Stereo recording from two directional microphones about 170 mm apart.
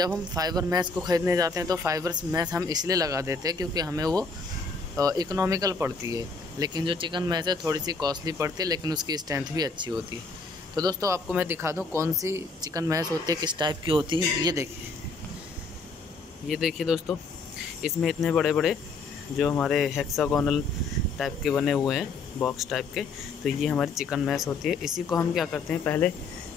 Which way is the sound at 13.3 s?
25° right (ahead or behind).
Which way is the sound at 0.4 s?
20° right (ahead or behind).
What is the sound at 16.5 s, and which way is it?
Speech, centre (ahead or behind).